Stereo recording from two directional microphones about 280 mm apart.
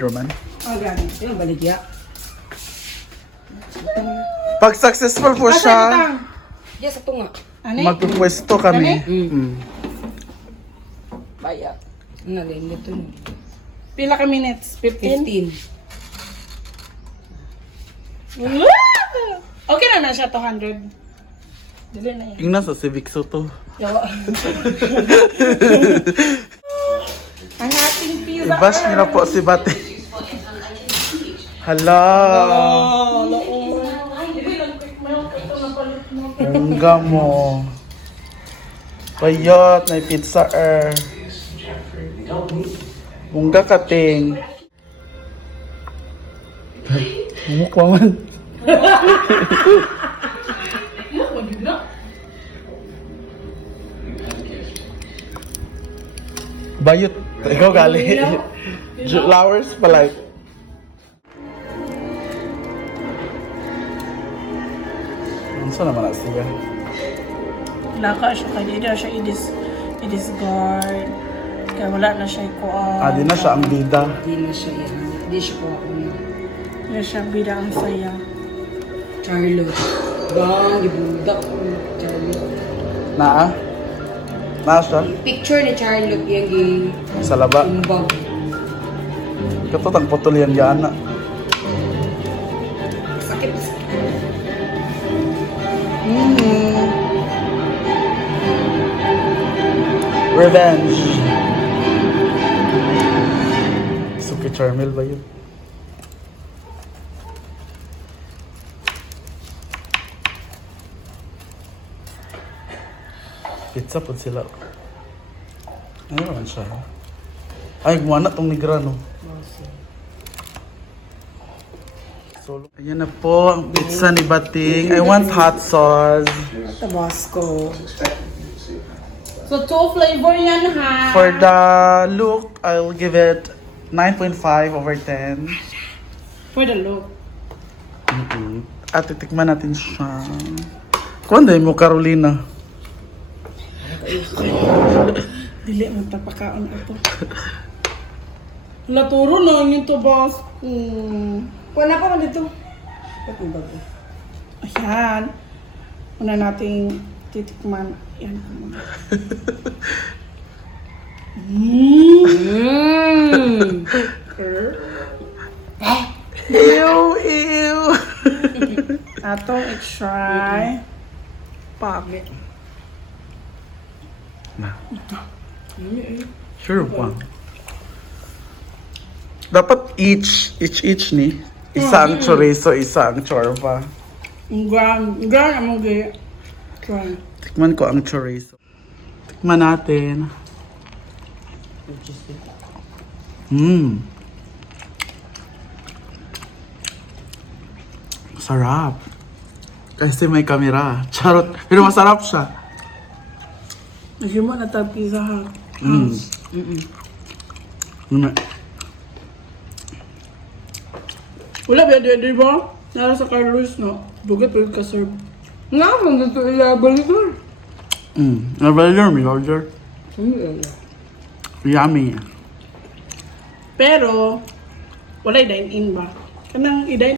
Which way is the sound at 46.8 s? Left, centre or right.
Centre.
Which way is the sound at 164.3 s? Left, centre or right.
Right.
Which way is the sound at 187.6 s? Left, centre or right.
Centre.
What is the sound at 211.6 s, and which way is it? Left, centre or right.
Speech, right.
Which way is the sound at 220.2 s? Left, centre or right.
Left.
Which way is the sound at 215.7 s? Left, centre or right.
Left.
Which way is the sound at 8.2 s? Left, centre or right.
Centre.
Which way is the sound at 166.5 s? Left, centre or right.
Centre.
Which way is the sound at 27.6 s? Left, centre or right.
Centre.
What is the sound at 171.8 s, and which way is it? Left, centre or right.
A woman's voice, centre.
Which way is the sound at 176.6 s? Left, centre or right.
Centre.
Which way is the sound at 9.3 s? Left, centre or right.
Centre.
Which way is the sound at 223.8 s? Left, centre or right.
Right.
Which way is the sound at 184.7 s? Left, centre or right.
Right.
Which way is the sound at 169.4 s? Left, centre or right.
Centre.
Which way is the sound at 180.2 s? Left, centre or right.
Centre.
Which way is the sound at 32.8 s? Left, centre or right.
Left.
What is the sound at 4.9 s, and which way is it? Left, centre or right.
Speech, centre.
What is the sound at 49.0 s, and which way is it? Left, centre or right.
Snicker, centre.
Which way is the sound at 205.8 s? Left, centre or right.
Right.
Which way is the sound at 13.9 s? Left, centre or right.
Right.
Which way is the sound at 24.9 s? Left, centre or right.
Centre.